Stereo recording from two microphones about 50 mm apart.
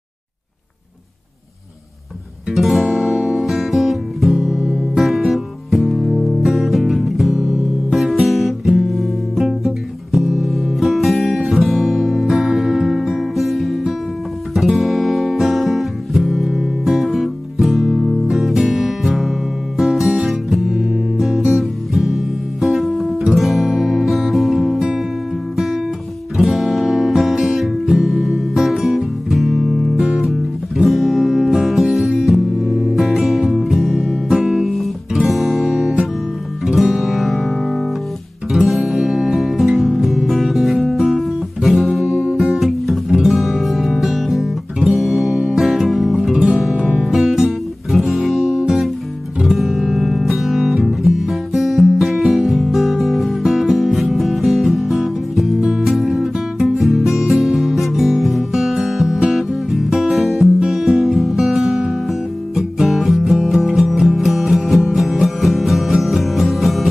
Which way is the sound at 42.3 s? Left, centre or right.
Centre.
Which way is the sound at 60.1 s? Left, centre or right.
Centre.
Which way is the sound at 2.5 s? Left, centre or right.
Centre.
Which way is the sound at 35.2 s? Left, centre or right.
Centre.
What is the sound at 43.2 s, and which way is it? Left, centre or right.
Music, centre.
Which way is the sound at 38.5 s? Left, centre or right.
Centre.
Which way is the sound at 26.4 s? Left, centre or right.
Centre.